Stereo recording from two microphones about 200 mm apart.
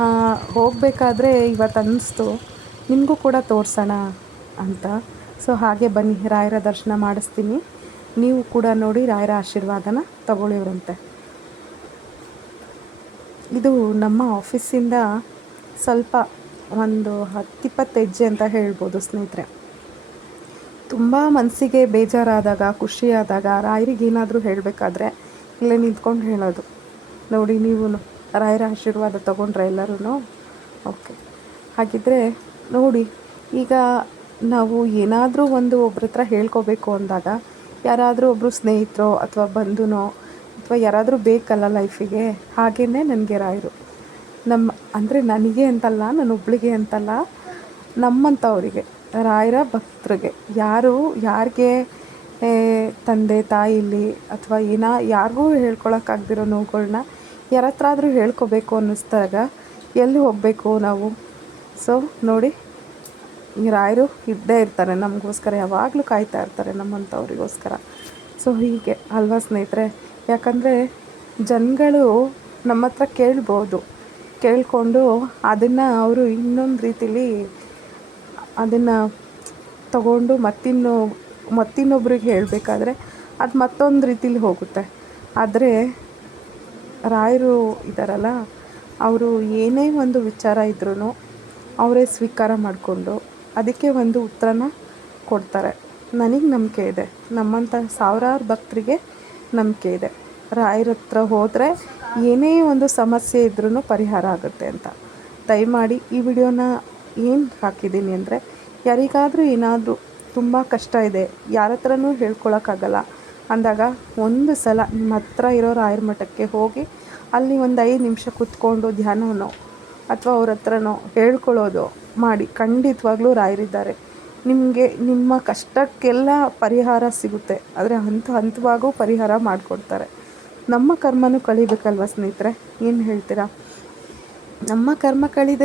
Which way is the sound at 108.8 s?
20° right (ahead or behind).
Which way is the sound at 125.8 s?
20° right (ahead or behind).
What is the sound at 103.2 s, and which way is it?
Speech, 20° right (ahead or behind).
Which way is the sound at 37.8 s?
20° right (ahead or behind).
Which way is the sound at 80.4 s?
10° right (ahead or behind).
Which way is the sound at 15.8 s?
20° right (ahead or behind).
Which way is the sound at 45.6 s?
15° right (ahead or behind).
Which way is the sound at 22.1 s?
5° right (ahead or behind).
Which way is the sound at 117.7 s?
20° right (ahead or behind).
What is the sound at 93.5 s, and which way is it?
A woman's voice, 15° right (ahead or behind).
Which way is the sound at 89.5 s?
20° right (ahead or behind).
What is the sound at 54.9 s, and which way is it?
Speech, 15° right (ahead or behind).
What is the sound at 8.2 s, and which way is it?
A woman's voice, 20° right (ahead or behind).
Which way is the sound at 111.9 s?
5° right (ahead or behind).